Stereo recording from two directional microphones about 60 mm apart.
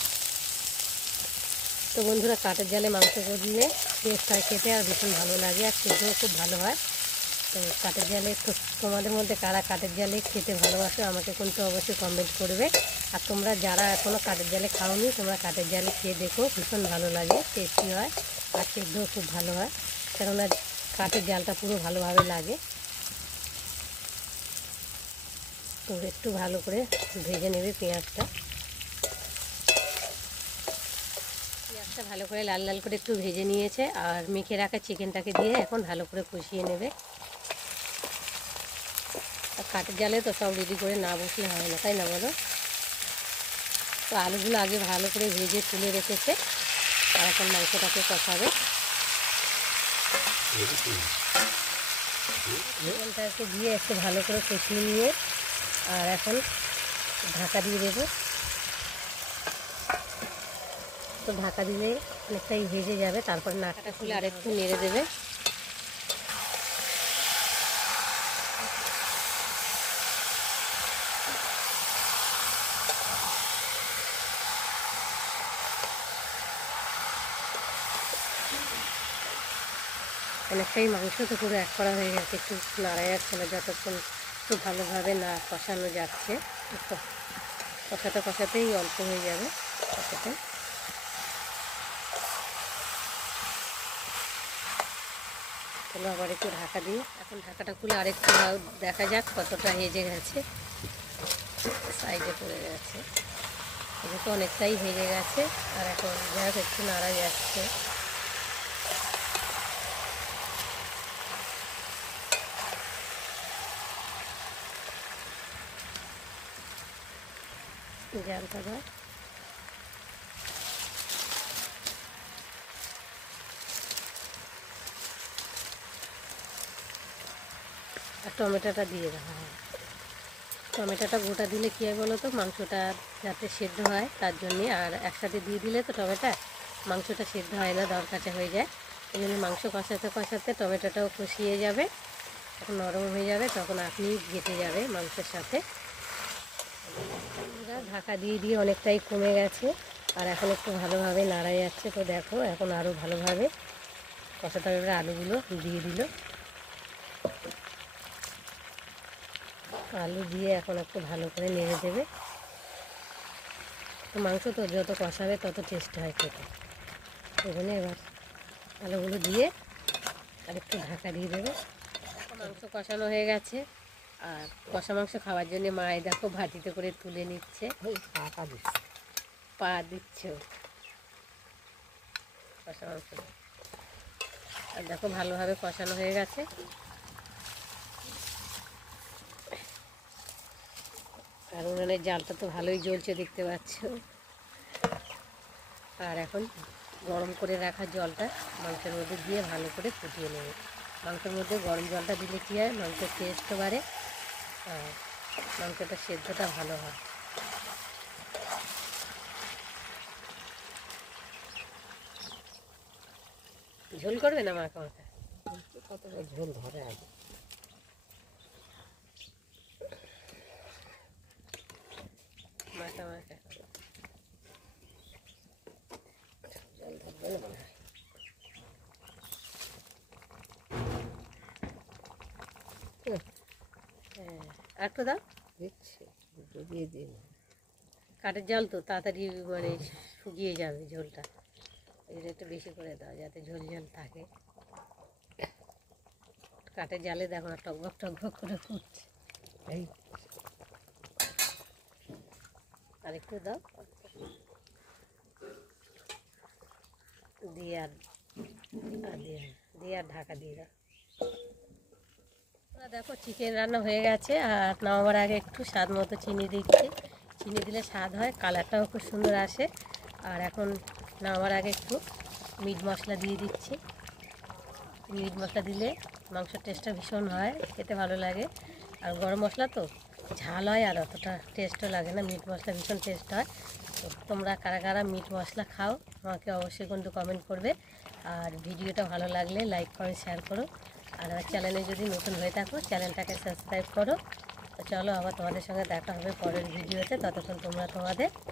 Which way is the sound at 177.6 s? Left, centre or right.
Centre.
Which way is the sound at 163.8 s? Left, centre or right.
Centre.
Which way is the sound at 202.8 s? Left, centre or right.
Centre.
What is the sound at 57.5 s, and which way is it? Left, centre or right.
Speech, right.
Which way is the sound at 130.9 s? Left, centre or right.
Centre.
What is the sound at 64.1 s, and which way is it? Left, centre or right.
Speech, centre.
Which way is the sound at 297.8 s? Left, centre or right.
Centre.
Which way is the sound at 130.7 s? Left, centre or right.
Centre.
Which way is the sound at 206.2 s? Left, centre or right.
Left.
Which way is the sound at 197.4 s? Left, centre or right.
Right.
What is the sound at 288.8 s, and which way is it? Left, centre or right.
Speech, centre.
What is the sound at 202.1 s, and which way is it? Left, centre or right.
Speech, left.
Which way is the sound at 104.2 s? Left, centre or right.
Centre.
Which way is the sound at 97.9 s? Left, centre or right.
Centre.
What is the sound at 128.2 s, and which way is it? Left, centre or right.
Speech, centre.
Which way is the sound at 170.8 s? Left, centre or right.
Right.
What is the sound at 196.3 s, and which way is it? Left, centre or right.
Speech, centre.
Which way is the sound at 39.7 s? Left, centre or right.
Centre.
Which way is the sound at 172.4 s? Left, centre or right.
Centre.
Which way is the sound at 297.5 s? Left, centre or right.
Centre.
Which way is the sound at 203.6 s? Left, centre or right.
Centre.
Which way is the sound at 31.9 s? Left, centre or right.
Centre.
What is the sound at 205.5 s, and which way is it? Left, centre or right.
Speech, centre.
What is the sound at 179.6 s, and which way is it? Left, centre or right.
Speech, right.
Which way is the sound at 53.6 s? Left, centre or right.
Right.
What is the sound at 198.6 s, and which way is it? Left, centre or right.
Speech, centre.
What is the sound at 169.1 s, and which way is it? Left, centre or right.
Speech, right.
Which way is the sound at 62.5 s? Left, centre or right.
Right.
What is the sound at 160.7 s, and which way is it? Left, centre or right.
Speech, centre.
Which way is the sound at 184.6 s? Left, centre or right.
Centre.